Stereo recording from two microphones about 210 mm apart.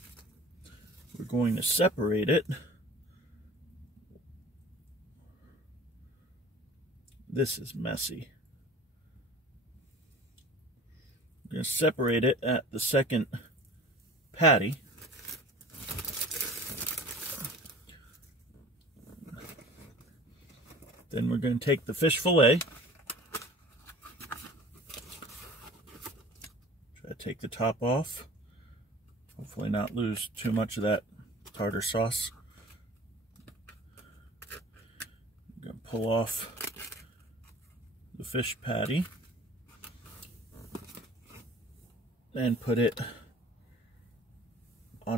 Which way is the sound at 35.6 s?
25° left (ahead or behind).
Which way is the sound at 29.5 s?
25° left (ahead or behind).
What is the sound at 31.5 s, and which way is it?
Speech, 25° left (ahead or behind).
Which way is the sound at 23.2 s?
15° left (ahead or behind).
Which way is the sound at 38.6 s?
25° left (ahead or behind).